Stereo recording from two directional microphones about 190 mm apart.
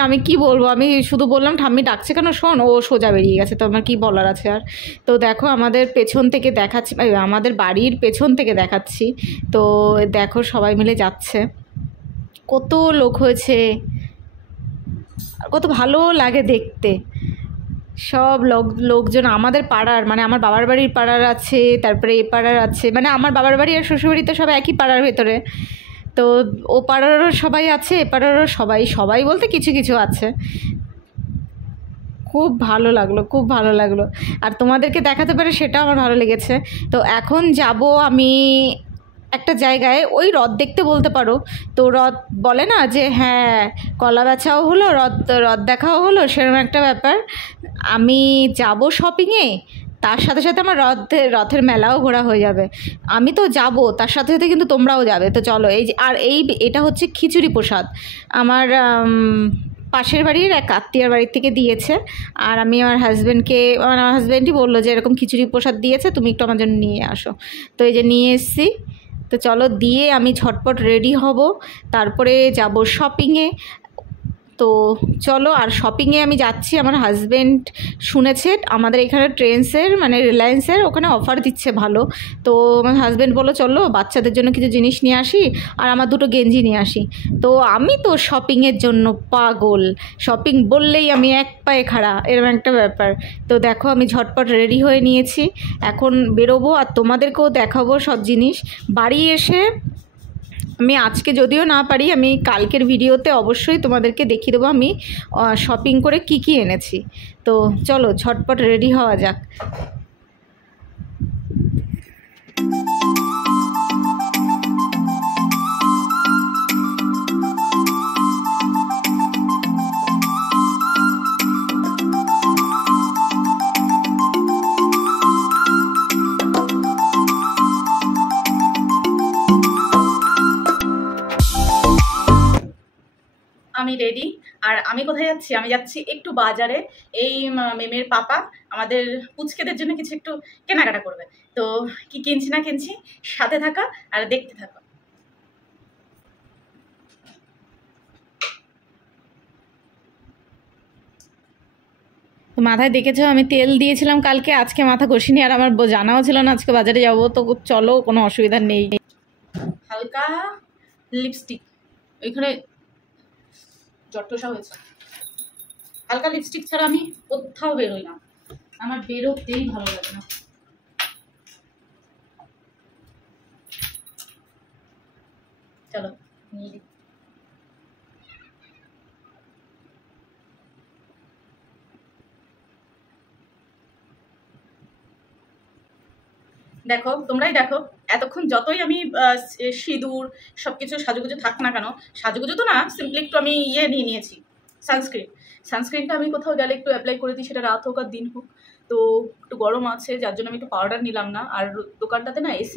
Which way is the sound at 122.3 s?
Centre (ahead or behind).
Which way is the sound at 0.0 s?
55° right (ahead or behind).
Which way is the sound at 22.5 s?
55° right (ahead or behind).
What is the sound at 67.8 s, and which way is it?
Speech, 55° right (ahead or behind).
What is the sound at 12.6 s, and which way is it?
A woman's voice, 50° right (ahead or behind).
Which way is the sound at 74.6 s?
55° right (ahead or behind).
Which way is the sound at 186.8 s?
10° left (ahead or behind).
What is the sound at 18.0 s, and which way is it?
Speech, 50° right (ahead or behind).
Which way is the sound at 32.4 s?
55° right (ahead or behind).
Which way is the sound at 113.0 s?
Centre (ahead or behind).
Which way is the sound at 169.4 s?
15° right (ahead or behind).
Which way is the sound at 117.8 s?
Centre (ahead or behind).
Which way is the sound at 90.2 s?
55° right (ahead or behind).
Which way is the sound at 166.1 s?
20° left (ahead or behind).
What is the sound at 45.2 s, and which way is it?
A woman's voice, 55° right (ahead or behind).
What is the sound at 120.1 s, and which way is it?
Music, centre (ahead or behind).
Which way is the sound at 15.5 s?
55° right (ahead or behind).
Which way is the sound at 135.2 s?
10° left (ahead or behind).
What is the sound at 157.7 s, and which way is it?
Speech, 45° right (ahead or behind).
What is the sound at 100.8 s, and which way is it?
A woman's voice, 55° right (ahead or behind).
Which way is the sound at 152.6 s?
50° right (ahead or behind).